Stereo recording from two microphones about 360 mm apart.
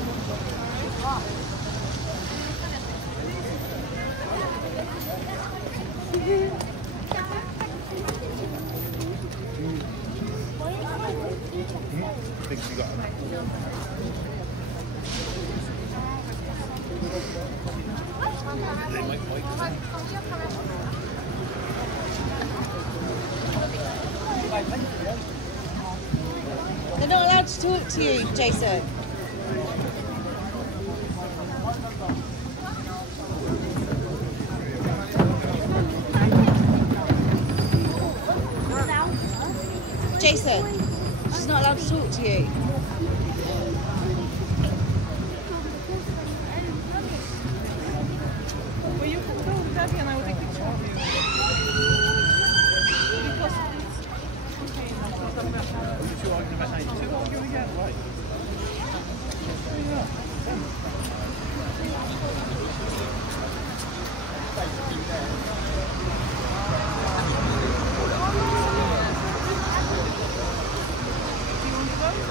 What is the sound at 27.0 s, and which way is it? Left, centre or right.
Speech, centre.